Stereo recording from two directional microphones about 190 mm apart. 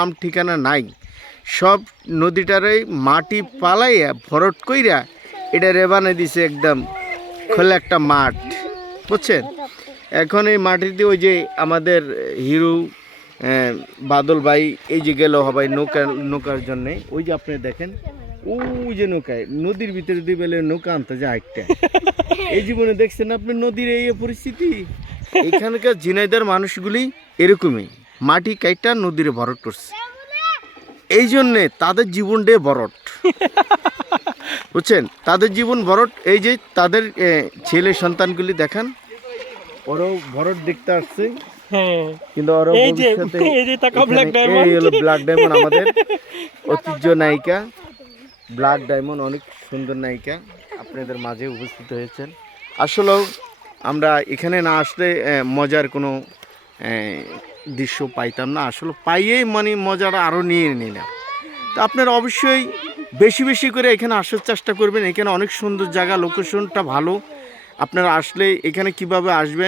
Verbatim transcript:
নাম ঠিকানা নাই, সব নদীটারই মাটি পালাইয়া ভরট কইরা এটা রেবানে দিছে একদম খোলা একটা মাঠ, বুঝছেন। এখন এই মাটিতে ওই যে আমাদের হিরু বাদল ভাই এই যে গেল হবাই নৌকা নৌকার জন্যে, ওই যে আপনি দেখেন ওই যে নৌকায় নদীর ভিতরে দিয়ে বেলে নৌকা আনতে যায় একটা। এই জীবনে দেখছেন আপনি নদীর এই পরিস্থিতি। এখানকার ঝিনাইদার মানুষগুলি এরকমই মাটি কাইটা নদীর ভরট করছে, এই জন্যে তাদের জীবনটাই ভরট, বুঝছেন। তাদের জীবন ভরট। এই যে তাদের ছেলে সন্তানগুলি দেখান, ওরাও ভরট দেখতে আসছে, কিন্তু ওরা ভবিষ্যতে এই হলো ব্ল্যাক ডায়মন্ড, আমাদের ঐতিহ্য নায়িকা ব্ল্যাক ডায়মন্ড, অনেক সুন্দর নায়িকা আপনাদের মাঝে উপস্থিত হয়েছেন। আসলেও আমরা এখানে না আসলে মজার কোনো দৃশ্য পাইতাম না, আসলে পাইয়েই মানে মজাটা আরও নিয়ে নিলাম। তো আপনারা অবশ্যই বেশি বেশি করে এখানে আসার চেষ্টা করবেন। এখানে অনেক সুন্দর জায়গা, লোকেশনটা ভালো। আপনারা আসলে এখানে কিভাবে আসবেন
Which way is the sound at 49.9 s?
45° right (ahead or behind).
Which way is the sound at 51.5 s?
40° left (ahead or behind).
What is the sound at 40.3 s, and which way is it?
Speech, 45° right (ahead or behind).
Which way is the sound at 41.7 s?
30° right (ahead or behind).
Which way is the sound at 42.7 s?
30° right (ahead or behind).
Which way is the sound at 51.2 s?
25° left (ahead or behind).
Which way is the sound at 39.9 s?
30° right (ahead or behind).